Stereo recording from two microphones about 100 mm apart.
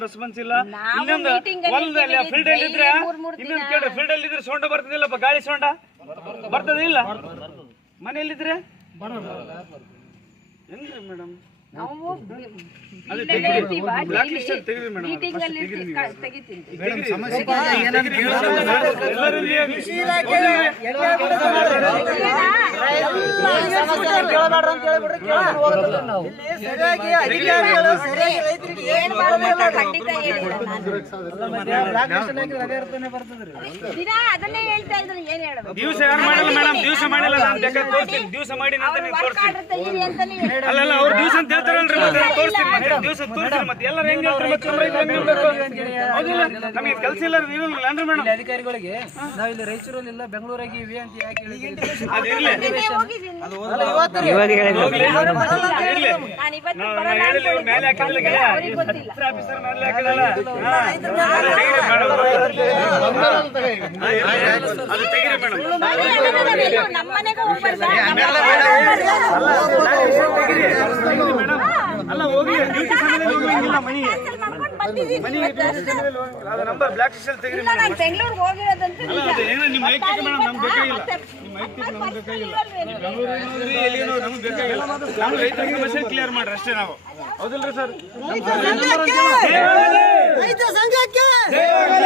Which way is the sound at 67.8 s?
Centre (ahead or behind).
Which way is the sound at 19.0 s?
10° left (ahead or behind).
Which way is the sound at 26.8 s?
15° right (ahead or behind).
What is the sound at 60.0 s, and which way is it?
Speech, 5° right (ahead or behind).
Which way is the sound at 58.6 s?
25° right (ahead or behind).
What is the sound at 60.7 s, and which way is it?
Speech, 25° right (ahead or behind).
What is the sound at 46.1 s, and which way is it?
Speech, 15° right (ahead or behind).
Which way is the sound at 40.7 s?
5° left (ahead or behind).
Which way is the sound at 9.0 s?
30° right (ahead or behind).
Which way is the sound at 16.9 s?
5° left (ahead or behind).